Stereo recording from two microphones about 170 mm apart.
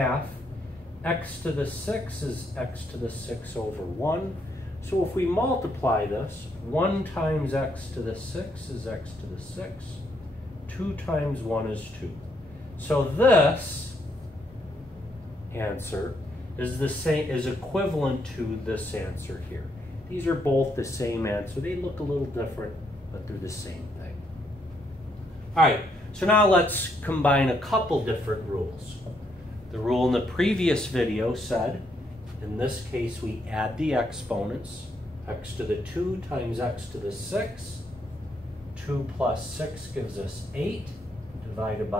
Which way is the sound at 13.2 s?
10° left (ahead or behind).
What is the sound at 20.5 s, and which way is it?
Speech, 15° left (ahead or behind).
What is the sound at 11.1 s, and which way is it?
Speech, 10° left (ahead or behind).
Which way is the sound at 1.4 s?
10° left (ahead or behind).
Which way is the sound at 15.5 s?
15° left (ahead or behind).